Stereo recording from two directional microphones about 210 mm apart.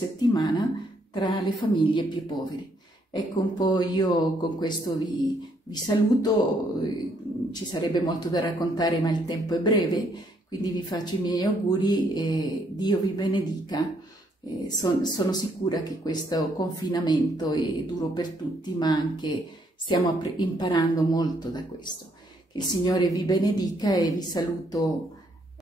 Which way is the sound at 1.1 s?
20° left (ahead or behind).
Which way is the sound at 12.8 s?
20° left (ahead or behind).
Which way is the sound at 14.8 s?
20° left (ahead or behind).